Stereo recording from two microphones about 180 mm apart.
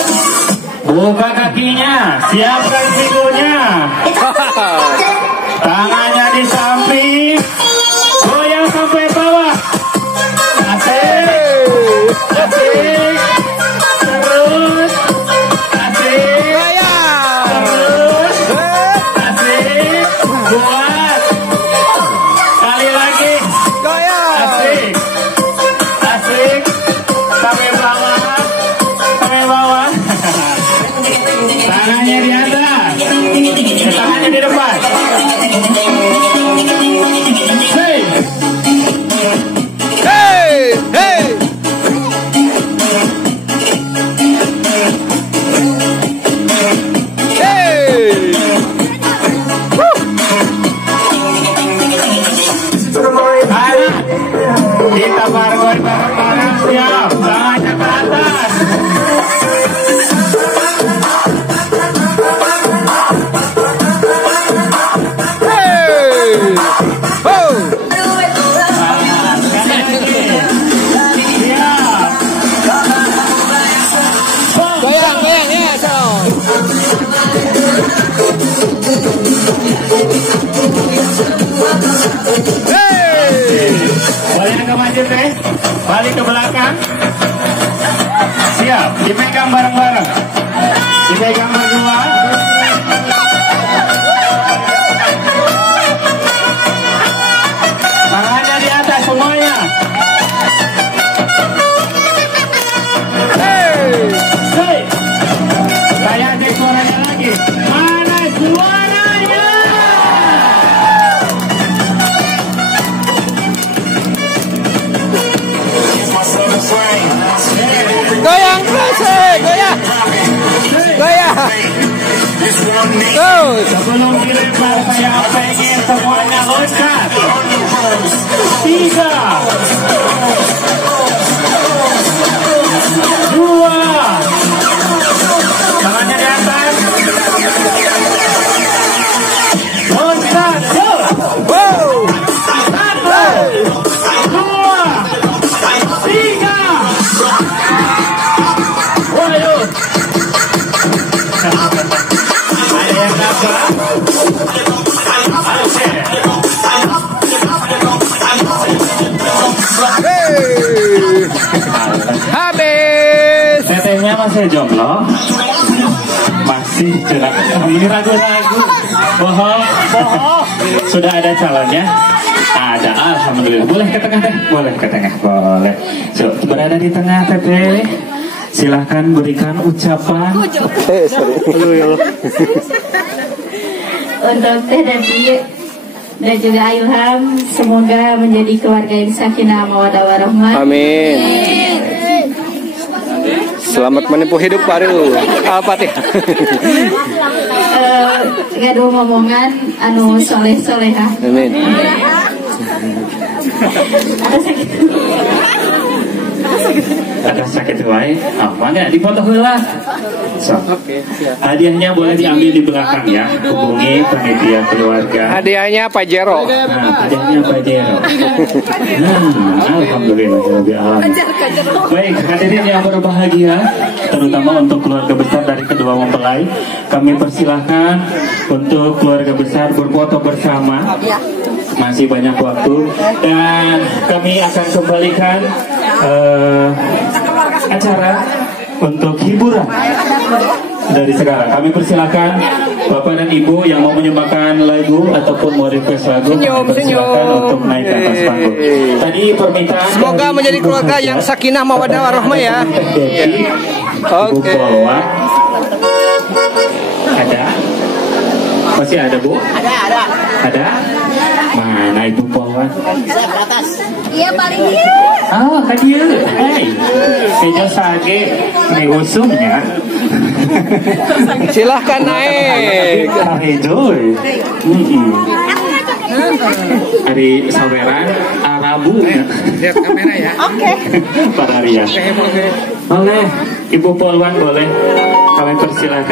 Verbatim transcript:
Buka kakinya, siapkan sikunya. Tangannya di samping, goyang sampai bawah. Asik, asik, terus, asik, terus, asik, buat. Sekali lagi, asik, asik, sampai bawah, sampai bawah. Tangannya di atas, tangannya di depan. Hey, hey, hey. Hey. Woo. Ayo, kita bareng bareng siap, tangannya ke atas. Goyang ke maju teh, balik ke belakang. Siap, dipegang bareng-bareng. Dipegang berdua. Tangannya di atas semuanya. Hey, hey. Saya cek suaranya lagi. Mana suaranya? Goyang terus, goyang, goyang. Terus. Sebelum dilempar saya pengen semuanya loncat. Tiga, dua, tangannya di atas. Loncat, wow. Satu, dua, tiga. Waduh. Ada yang dapat. Habis. Tetenya masih jomblo. Masih tidak. Ini ragu-ragu. Bohong, bohong. Sudah ada calonnya. Ada, alhamdulillah. Boleh ke tengah teh? Boleh ke tengah, boleh. So, berada di tengah teteh. Silahkan berikan ucapan. Eh, sorry. Untuk Teh Devi dan juga Ilham, semoga menjadi keluarga yang sakinah mawaddah warahmah. Amin. Selamat menempuh hidup baru. Al-Fatihah. uh, Gaduh ngomongan anu soleh solehah. Amin. Ada sakit. Ada sakit wae. Ah, mana dipoto heula. So, oke, siap. Hadiahnya boleh diambil di belakang ya. Hubungi panitia keluarga. Hadiahnya Pajero. Nah, hadiahnya Pajero. Hmm, alhamdulillah. Baik, hadirin yang berbahagia, terutama untuk keluarga besar dari kedua mempelai, kami persilahkan untuk keluarga besar berfoto bersama. Masih banyak waktu dan kami akan kembalikan uh, acara untuk hiburan dari sekarang. Kami persilakan Bapak dan Ibu yang mau menyumbangkan lagu ataupun mau request lagu, kami persilakan untuk naik ke atas panggung. Tadi permintaan semoga menjadi keluarga yang sakinah mawaddah warahmah ya. Oke. Ada? Masih ada Bu? Ada, ada. Ada? Mana Ibu Polwan? Saya ke atas. Iya paling dia. Oh, kan dia. Hei, saya sage negosumnya. Silahkan naik. Enjoy. Dari saweran Arabu. Lihat kamera ya. Oke. Para Rian. Boleh, Ibu Polwan boleh. Kami persilakan.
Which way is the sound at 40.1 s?
Centre (ahead or behind).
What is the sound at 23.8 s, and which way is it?
Music, 15° right (ahead or behind).